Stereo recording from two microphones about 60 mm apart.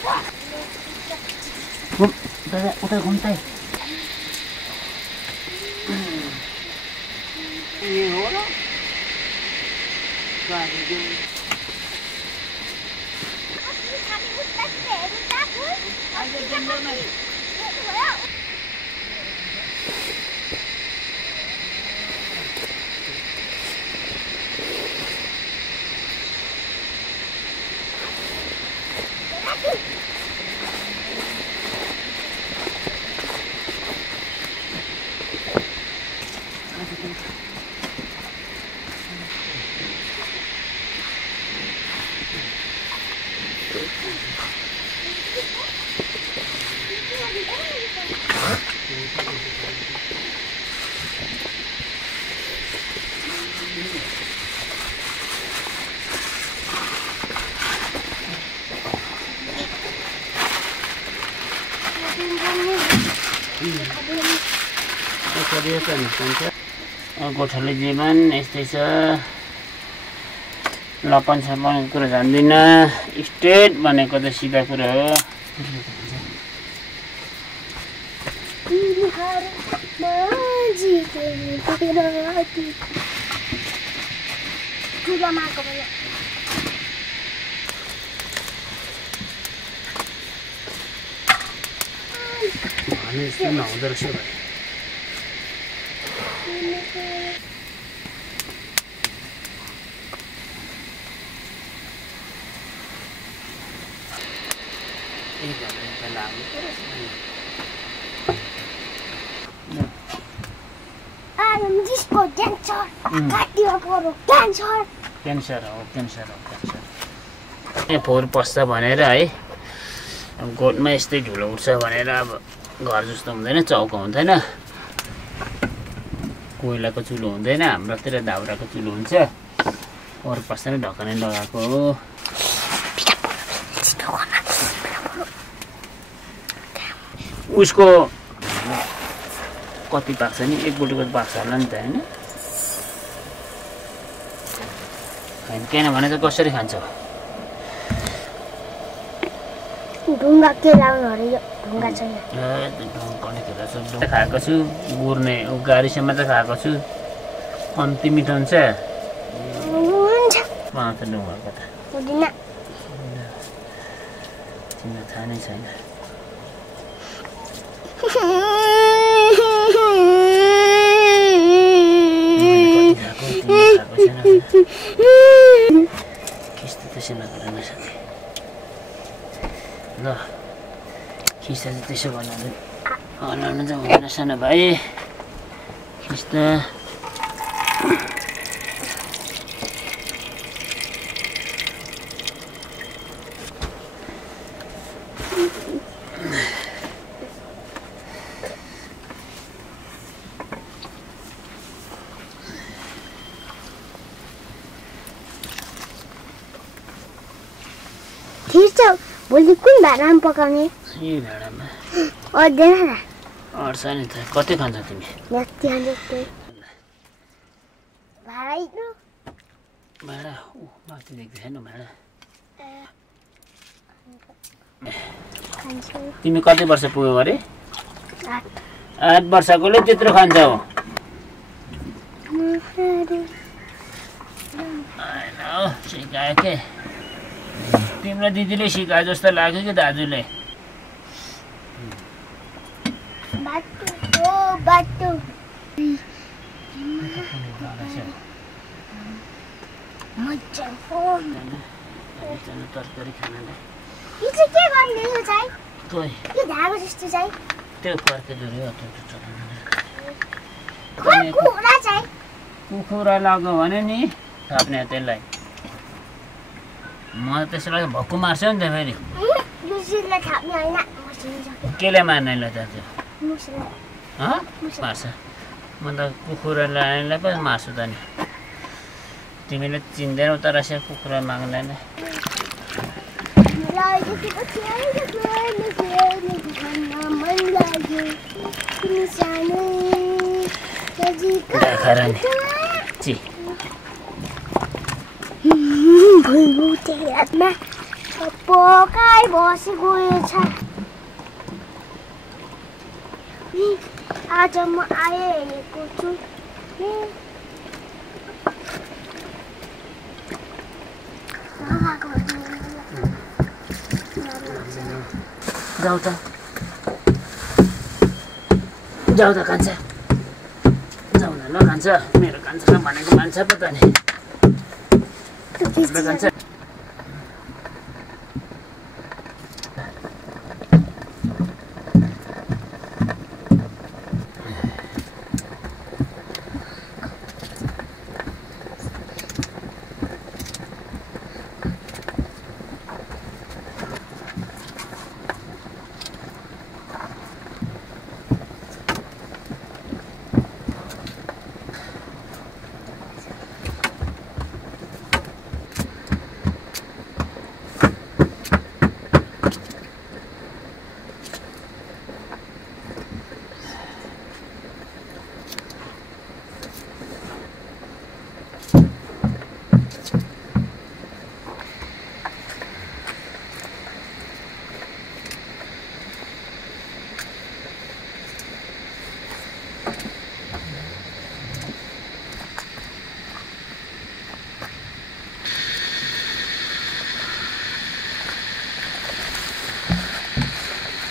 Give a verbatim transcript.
उता उता घुमता है ये हो ना गोठाले जीवन यस्तै छ लपन सपनको कुरा जान्दिन स्टेट भनेको त सिधा कुरा हो नहुँदो रहेछ जिसको कैंसर काटिया करो कैंसर कैंसर हो कैंसर हो कैंसर ए फोहोर पस्छ भनेर है अब गोठमा यस्तै धुलो उठ्छ भनेर अब घर जस्तो हुँदैन चौको हुँदैन कोइलाको चुलो हुँदैन हाम्रोतिर दाउराको चुलो हुन्छ फोहोर पस्छ नै ढकने लगाएको हो उसको कति पाक्छ नि एक बोटीको पाक्छ होला नि त हैन हैन किन भने त कसरी खान्छ ढुङ्गा के लाउनु अरे यो ढुङ्गा छैन ए ढुङ्गाले केला छ खाएको छु गुर्ने गाडीसम्म त खाएको छु अन्तिम मिठन छ हुन्छ माथ ढुङ्गा कता पुदिना तिमीलाई थाहा नै छैन किस्त त्यसै नगर न साथी ल खिस्ता चाहिँ त्यसो भन्नु हल्लाउनु चाहिँ हुँदैन सानो भाइ खिस्ता ठिक छ भोलि कुन भाँडामा पकाउने यही भाँडामा अझै न अड्छ नि त कति खान्छ तिमी यति खान्छ भाँडा इट्नु भाँडा ऊ माथि देख्दैन भाँडा तिमी कति वर्ष पुग्यौ अरे आठ वर्षकोले त्यत्रो खान्छ हो सिकायो के तिम्रो दिदीले सिकायो जस्तो लाग्यो कि दाजुले तरकारी खानाले के गर्ने यो चाहिँ तोय यो धागो जस्तो चाहिँ त्यो फर्के दुर्यो त्यो चलाउनु कुखुरा चाहिँ कुखुरा लाग्यो भने नि थाप्ने त्यसलाई म त्यसलाई भक्कु मार्छ नि त फेरि मुसिनले थाप्ने हैन मसिन सके केले मार्ने ल दाजु मुसिन ह मार्छ म त कुखुरालाई पनि मार्छु त नि तिमीले चिन्दैनौ तर यसो कुखुरा माग्दैन ची भुइँमा पकाइ बसी गएछ आज म आएको छु जाऊ त जाऊ त कान्छा जाऊ न ल कान्छा मेरो कान्छा भनेको मान्छ पो त नि कान्छा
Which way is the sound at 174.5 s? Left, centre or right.
Centre.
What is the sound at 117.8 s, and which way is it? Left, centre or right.
Speech, centre.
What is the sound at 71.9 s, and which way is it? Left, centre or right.
Speech, centre.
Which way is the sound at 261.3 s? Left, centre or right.
Right.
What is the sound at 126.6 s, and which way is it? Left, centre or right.
Speech, centre.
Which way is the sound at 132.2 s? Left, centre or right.
Right.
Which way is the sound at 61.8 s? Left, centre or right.
Centre.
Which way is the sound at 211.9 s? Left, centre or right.
Right.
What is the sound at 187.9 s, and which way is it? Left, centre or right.
Water, centre.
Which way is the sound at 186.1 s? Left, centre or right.
Centre.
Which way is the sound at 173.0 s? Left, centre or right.
Centre.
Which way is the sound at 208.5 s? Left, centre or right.
Right.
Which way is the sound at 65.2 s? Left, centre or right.
Right.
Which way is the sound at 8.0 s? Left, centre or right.
Right.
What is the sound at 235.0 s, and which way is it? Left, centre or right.
Speech, centre.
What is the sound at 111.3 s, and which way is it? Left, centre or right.
Child singing, left.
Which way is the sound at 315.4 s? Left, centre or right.
Centre.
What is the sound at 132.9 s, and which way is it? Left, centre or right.
Whispering, centre.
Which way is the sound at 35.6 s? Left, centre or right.
Centre.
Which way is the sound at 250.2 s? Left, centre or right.
Centre.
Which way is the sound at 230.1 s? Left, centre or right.
Left.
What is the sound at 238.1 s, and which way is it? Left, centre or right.
Speech, centre.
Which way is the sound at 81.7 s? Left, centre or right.
Right.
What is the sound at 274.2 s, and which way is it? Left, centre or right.
Speech, centre.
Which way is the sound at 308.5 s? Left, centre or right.
Centre.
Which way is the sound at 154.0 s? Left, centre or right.
Centre.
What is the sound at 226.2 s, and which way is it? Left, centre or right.
Speech, left.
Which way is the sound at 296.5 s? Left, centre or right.
Left.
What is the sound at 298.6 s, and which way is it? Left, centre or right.
Speech, left.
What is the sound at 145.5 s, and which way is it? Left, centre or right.
Speech, centre.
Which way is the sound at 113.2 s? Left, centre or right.
Left.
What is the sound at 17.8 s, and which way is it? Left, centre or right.
Splash, left.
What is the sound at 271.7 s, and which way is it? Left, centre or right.
Speech, centre.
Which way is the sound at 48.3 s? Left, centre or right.
Left.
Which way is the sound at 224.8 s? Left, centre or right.
Left.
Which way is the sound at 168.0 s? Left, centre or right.
Centre.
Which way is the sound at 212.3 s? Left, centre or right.
Right.